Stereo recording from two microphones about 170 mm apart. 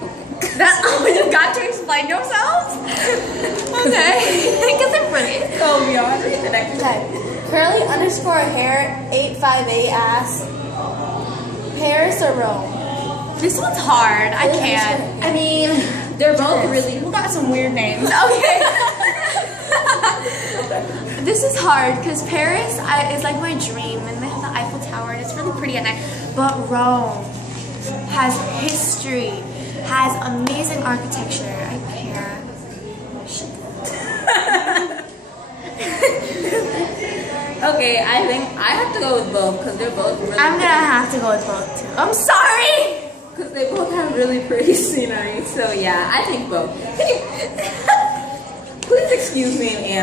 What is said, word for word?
That's all you got to explain yourselves? Okay. Because I'm brilliant. Oh, we are. The next time. Curly underscore hair eight five eight asks, Paris or Rome? This one's hard. I can't. I mean, they're both really. We got some weird names. Okay. This is hard because Paris I, is like my dream, and they have the Eiffel Tower, and it's really pretty at night. But Rome has history, has amazing architecture. I can't. Okay, I think I have to go with both because they're both really I'm gonna pretty. have to go with both too. I'm sorry! Because they both have really pretty scenery, so yeah, I think both. Please excuse me, Anne.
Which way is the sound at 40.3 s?
5° right (ahead or behind).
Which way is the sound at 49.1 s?
15° left (ahead or behind).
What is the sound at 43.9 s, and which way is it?
A woman's voice, 15° left (ahead or behind).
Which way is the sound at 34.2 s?
15° left (ahead or behind).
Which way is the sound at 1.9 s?
Centre (ahead or behind).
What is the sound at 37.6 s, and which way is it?
A woman's voice, 15° left (ahead or behind).